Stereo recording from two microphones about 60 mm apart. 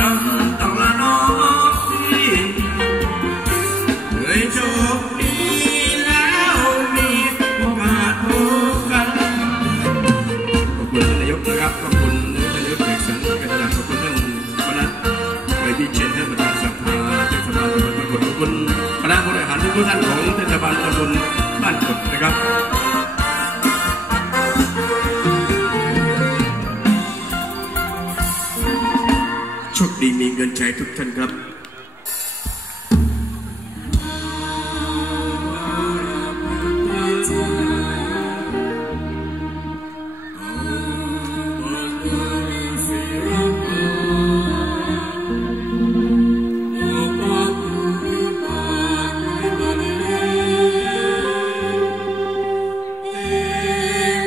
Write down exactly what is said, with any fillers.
tao là nó người chụp điแล้วมีโอกาสพบกันขอบคุณนายกนะครับขอบคุณนายกเอกสันต์กระดาษขอบคุณท่านปลัดไปที่เชียร์ท่านประธานสภาเทศบาลตำบลบ้านกดขอบคุณคณะบริหารทุกท่านของเทศบาลตำบลบ้านกดนะครับโชคดีมีเงินใช้ทุกท่านครับ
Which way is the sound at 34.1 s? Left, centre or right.
Left.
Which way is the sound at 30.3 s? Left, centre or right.
Centre.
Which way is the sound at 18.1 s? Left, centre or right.
Centre.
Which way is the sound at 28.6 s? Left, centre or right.
Left.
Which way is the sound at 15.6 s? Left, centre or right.
Centre.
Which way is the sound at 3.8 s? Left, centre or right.
Centre.